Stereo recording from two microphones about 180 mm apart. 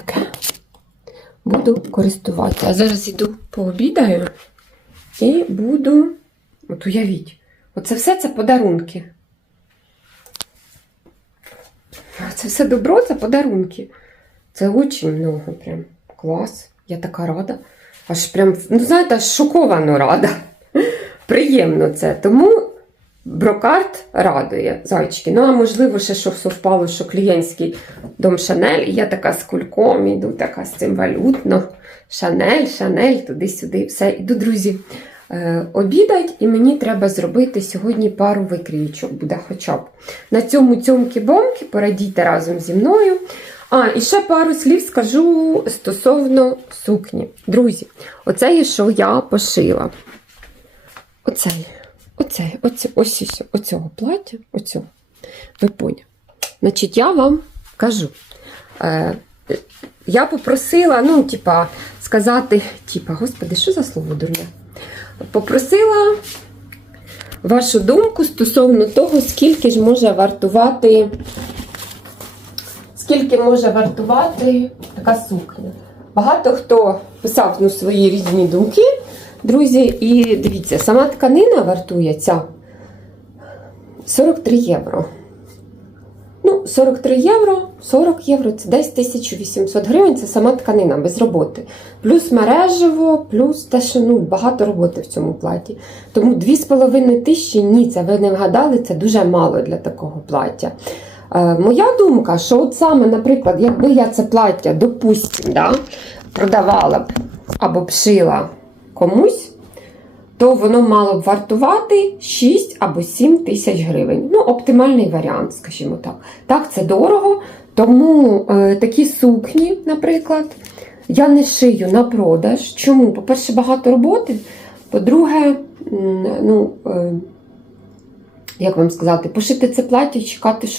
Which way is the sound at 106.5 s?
5° right (ahead or behind).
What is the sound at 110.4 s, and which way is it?
A woman's voice, 5° right (ahead or behind).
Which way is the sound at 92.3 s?
5° right (ahead or behind).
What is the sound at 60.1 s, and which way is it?
Speech, 15° right (ahead or behind).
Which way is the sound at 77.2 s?
10° right (ahead or behind).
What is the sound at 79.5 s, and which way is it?
A woman's voice, 5° left (ahead or behind).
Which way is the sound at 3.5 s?
Centre (ahead or behind).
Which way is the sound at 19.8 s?
15° right (ahead or behind).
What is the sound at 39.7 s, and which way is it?
Speech, 5° right (ahead or behind).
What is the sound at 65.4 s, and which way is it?
Speech, 15° right (ahead or behind).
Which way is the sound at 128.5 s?
10° right (ahead or behind).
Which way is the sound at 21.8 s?
5° right (ahead or behind).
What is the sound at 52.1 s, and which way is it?
Speech, 35° right (ahead or behind).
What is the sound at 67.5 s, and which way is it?
Speech, 5° right (ahead or behind).